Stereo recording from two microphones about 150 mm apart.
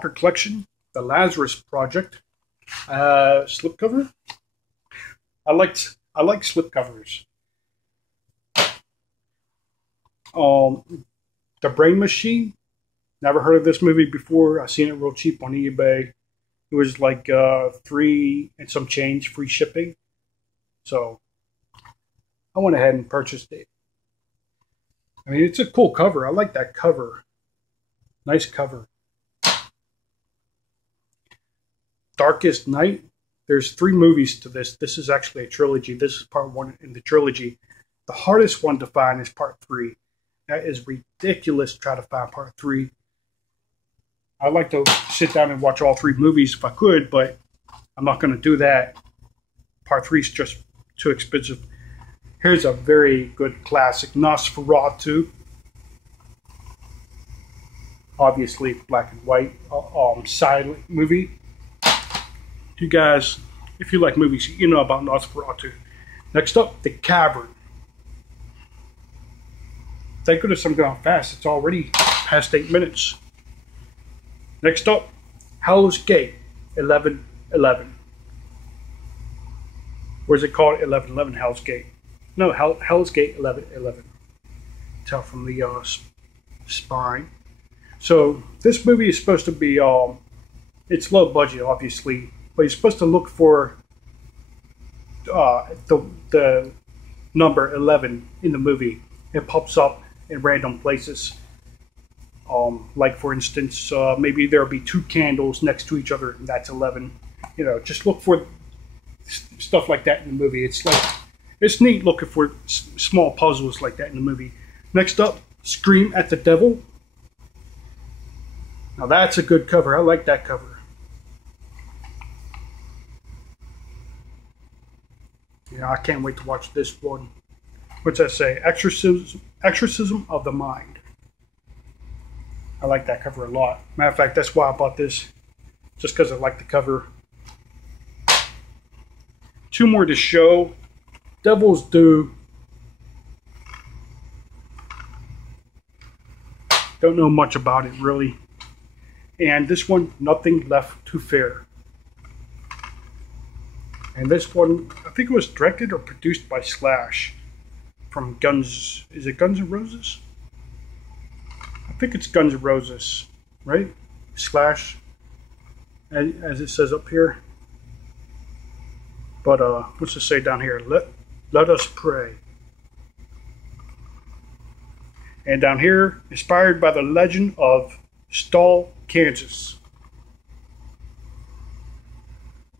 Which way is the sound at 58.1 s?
20° right (ahead or behind).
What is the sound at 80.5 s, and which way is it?
Speech, 10° right (ahead or behind).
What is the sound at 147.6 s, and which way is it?
Speech, 10° left (ahead or behind).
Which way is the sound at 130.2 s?
15° right (ahead or behind).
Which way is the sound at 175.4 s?
5° right (ahead or behind).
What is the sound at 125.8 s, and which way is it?
Speech, 25° right (ahead or behind).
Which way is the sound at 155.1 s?
5° right (ahead or behind).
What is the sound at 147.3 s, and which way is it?
Speech, 10° right (ahead or behind).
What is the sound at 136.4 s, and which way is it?
Speech, 20° right (ahead or behind).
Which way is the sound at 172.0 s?
25° right (ahead or behind).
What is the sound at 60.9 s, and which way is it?
Speech, 55° right (ahead or behind).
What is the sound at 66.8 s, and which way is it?
Speech, 25° right (ahead or behind).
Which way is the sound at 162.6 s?
10° right (ahead or behind).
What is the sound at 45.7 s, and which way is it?
Speech, 10° right (ahead or behind).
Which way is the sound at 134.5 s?
15° right (ahead or behind).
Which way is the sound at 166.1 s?
25° right (ahead or behind).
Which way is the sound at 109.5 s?
50° right (ahead or behind).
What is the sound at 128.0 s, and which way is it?
Speech, 15° right (ahead or behind).